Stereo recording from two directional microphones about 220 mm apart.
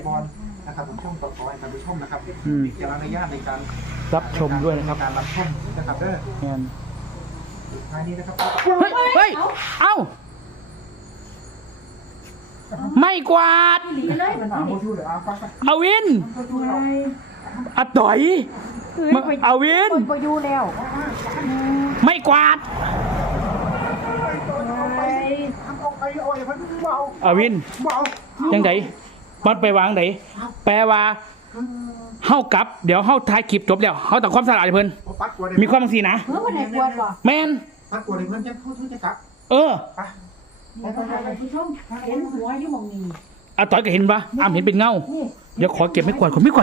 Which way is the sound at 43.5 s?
30° right (ahead or behind).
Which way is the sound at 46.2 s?
50° right (ahead or behind).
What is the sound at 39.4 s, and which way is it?
A man's voice, 30° right (ahead or behind).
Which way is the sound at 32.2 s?
25° right (ahead or behind).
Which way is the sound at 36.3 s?
15° right (ahead or behind).